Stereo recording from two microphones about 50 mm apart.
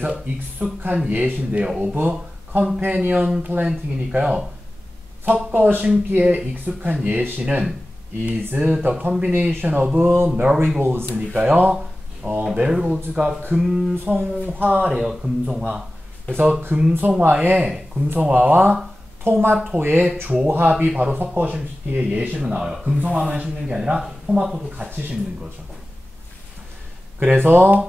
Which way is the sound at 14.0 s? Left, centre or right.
Right.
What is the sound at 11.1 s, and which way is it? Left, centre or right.
Speech, right.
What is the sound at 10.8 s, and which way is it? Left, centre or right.
Speech, right.